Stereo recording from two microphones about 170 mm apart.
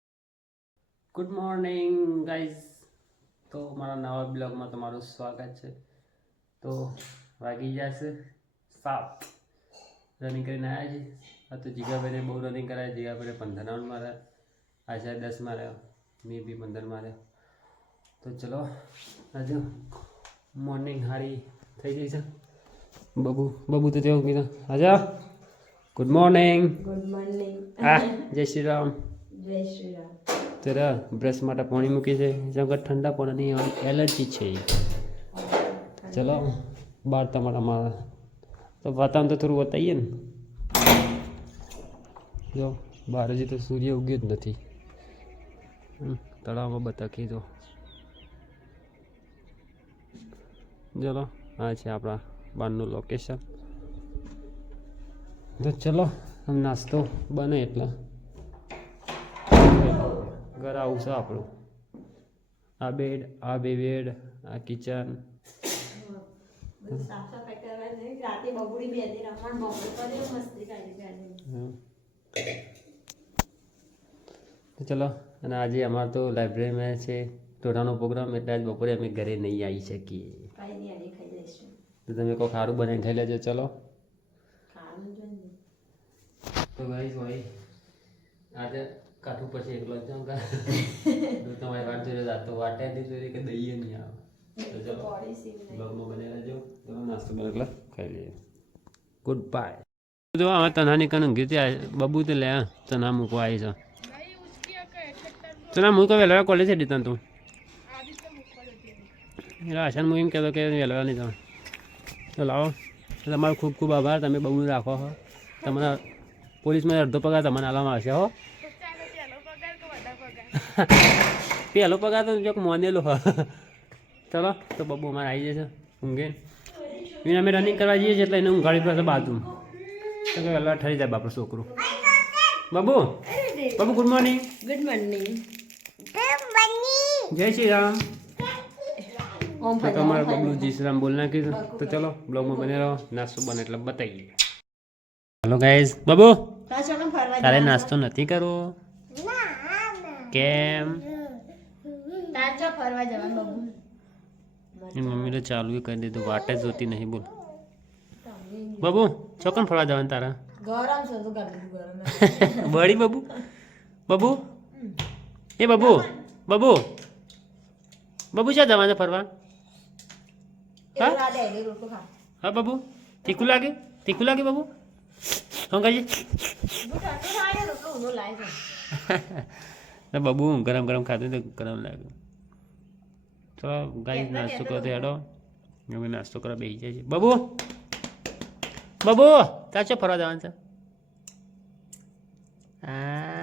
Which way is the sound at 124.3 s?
20° left (ahead or behind).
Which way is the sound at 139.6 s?
5° left (ahead or behind).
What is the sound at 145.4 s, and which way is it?
Speech, centre (ahead or behind).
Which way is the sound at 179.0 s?
5° right (ahead or behind).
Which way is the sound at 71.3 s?
25° left (ahead or behind).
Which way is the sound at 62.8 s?
10° left (ahead or behind).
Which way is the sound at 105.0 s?
20° left (ahead or behind).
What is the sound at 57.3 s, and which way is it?
Speech, 30° left (ahead or behind).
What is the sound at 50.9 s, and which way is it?
Speech, 5° right (ahead or behind).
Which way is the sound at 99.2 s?
10° left (ahead or behind).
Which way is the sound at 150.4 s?
5° left (ahead or behind).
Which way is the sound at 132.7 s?
5° left (ahead or behind).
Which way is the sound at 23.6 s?
15° left (ahead or behind).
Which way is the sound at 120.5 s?
5° right (ahead or behind).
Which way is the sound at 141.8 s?
20° left (ahead or behind).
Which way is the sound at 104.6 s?
5° left (ahead or behind).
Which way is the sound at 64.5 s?
Centre (ahead or behind).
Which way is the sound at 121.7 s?
5° left (ahead or behind).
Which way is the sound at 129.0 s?
5° left (ahead or behind).